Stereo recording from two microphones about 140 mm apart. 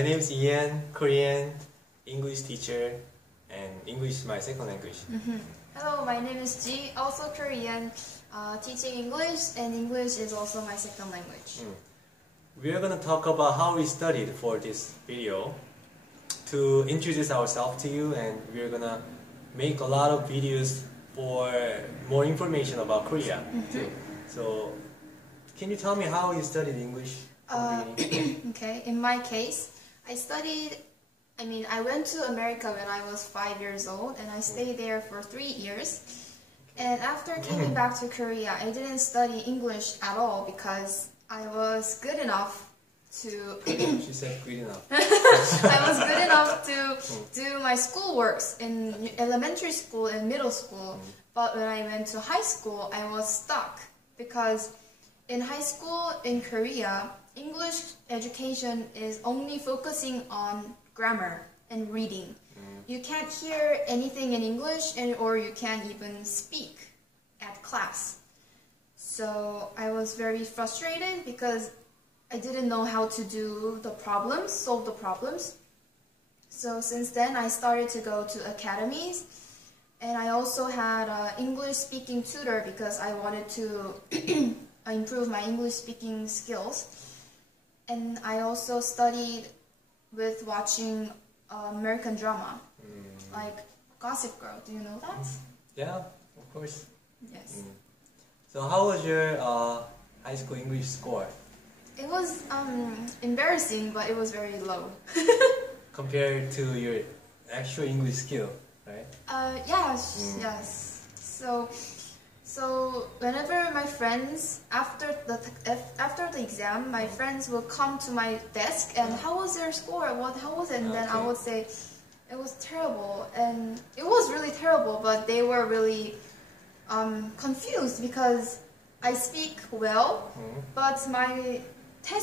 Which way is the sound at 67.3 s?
15° left (ahead or behind).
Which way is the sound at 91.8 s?
15° left (ahead or behind).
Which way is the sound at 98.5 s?
5° right (ahead or behind).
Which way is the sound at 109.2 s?
20° left (ahead or behind).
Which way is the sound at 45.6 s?
5° right (ahead or behind).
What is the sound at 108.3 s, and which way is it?
Speech, centre (ahead or behind).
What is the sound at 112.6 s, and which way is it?
A woman's voice, 20° left (ahead or behind).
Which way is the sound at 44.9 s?
15° left (ahead or behind).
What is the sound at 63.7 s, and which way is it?
A woman's voice, 15° left (ahead or behind).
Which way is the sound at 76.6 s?
15° left (ahead or behind).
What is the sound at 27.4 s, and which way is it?
A woman's voice, 15° left (ahead or behind).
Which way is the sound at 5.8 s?
15° left (ahead or behind).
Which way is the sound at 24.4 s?
10° right (ahead or behind).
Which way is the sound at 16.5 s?
5° right (ahead or behind).